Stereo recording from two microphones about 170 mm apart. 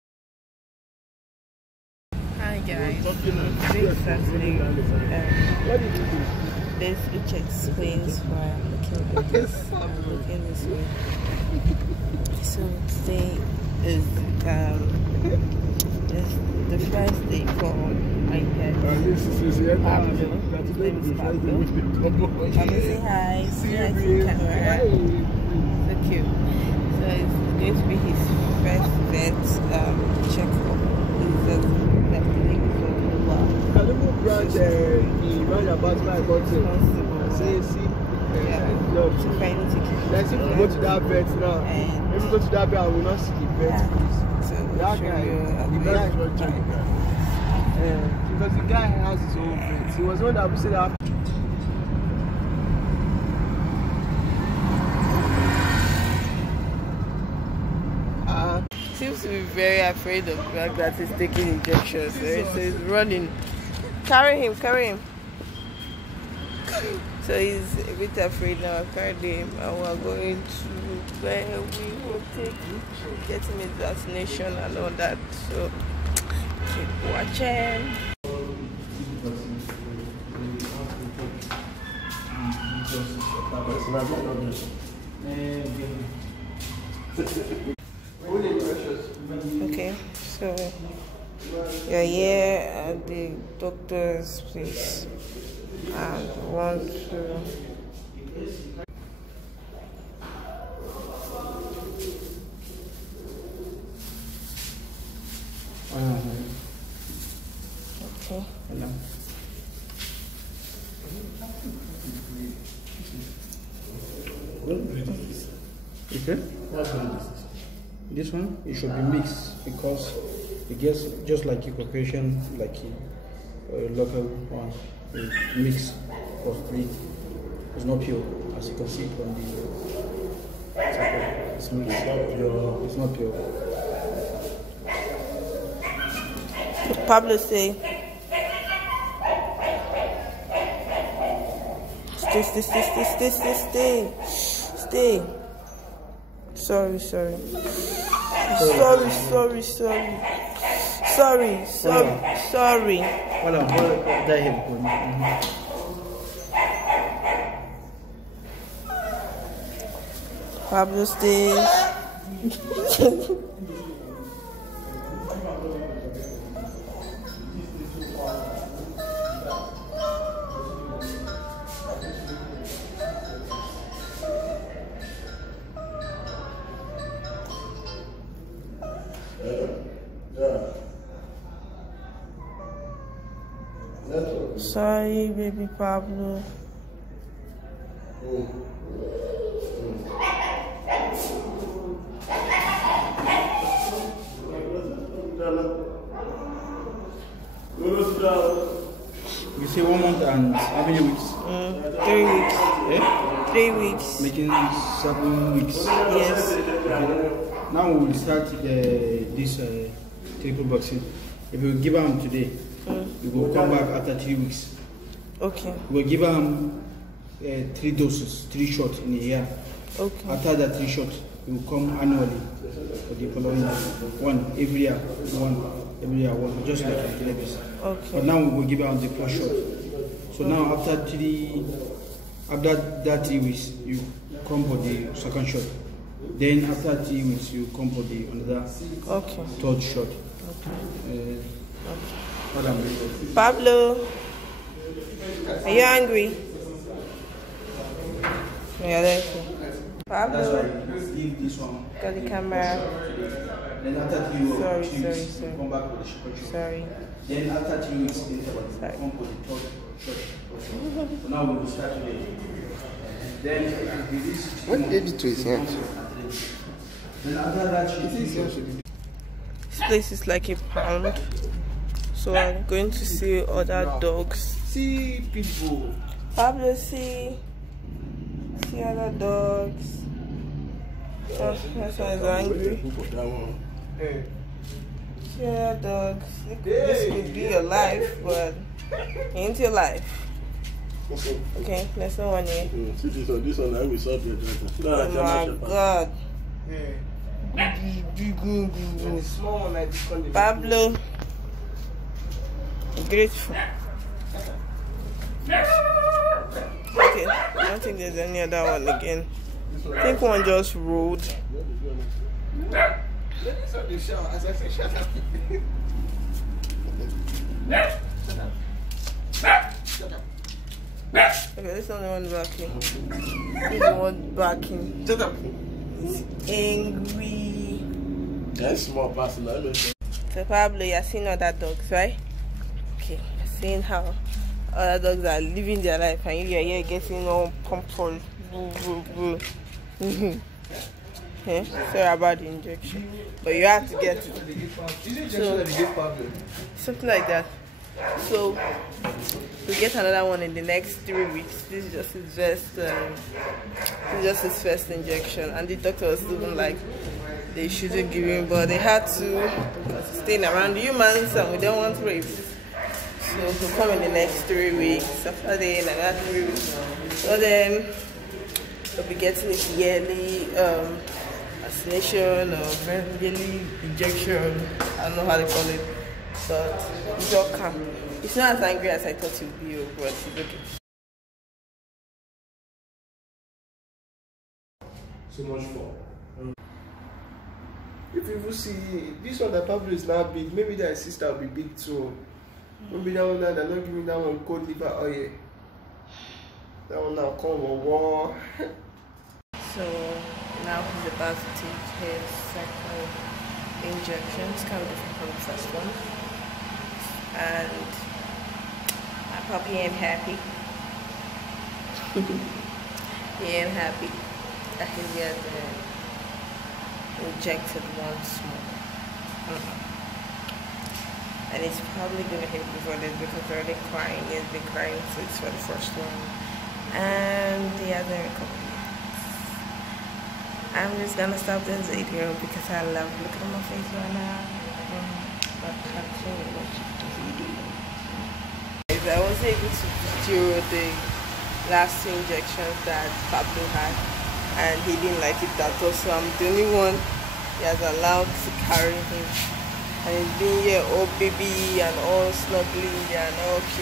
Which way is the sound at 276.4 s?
10° right (ahead or behind).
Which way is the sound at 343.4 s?
10° right (ahead or behind).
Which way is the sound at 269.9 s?
Centre (ahead or behind).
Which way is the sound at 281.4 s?
10° right (ahead or behind).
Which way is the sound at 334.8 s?
10° right (ahead or behind).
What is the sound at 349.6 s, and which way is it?
Speech, 5° right (ahead or behind).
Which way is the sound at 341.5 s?
5° right (ahead or behind).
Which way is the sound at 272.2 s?
Centre (ahead or behind).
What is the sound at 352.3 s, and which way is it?
Speech, 5° right (ahead or behind).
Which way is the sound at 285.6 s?
10° right (ahead or behind).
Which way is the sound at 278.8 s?
15° right (ahead or behind).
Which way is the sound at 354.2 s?
5° right (ahead or behind).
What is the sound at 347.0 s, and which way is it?
Speech, 5° right (ahead or behind).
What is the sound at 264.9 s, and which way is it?
Speech, 30° left (ahead or behind).